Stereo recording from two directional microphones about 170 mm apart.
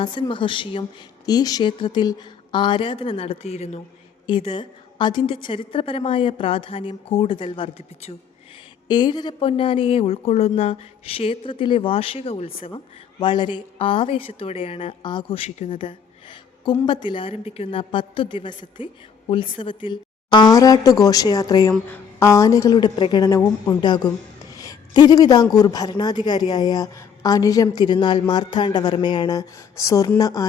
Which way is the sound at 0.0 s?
30° left (ahead or behind).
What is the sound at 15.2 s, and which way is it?
A man's voice, 35° left (ahead or behind).